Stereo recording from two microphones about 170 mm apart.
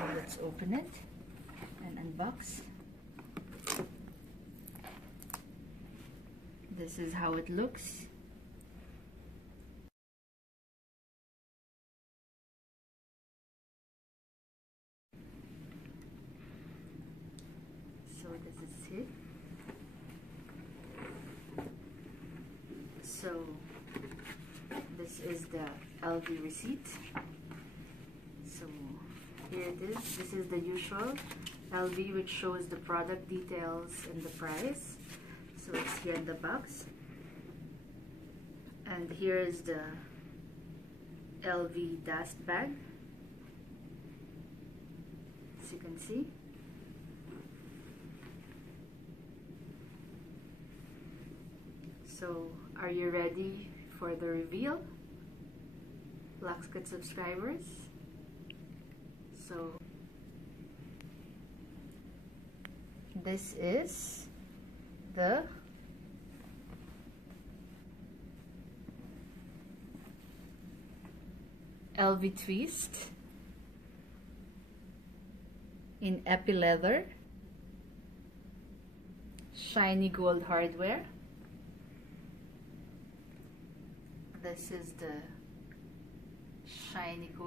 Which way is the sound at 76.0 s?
35° right (ahead or behind).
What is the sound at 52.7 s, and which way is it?
A woman's voice, 15° right (ahead or behind).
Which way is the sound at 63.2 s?
25° right (ahead or behind).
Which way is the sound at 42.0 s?
15° right (ahead or behind).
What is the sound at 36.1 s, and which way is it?
Speech, 20° right (ahead or behind).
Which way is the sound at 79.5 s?
25° right (ahead or behind).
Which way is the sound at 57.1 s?
15° right (ahead or behind).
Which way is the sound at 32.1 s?
15° right (ahead or behind).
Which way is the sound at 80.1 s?
25° right (ahead or behind).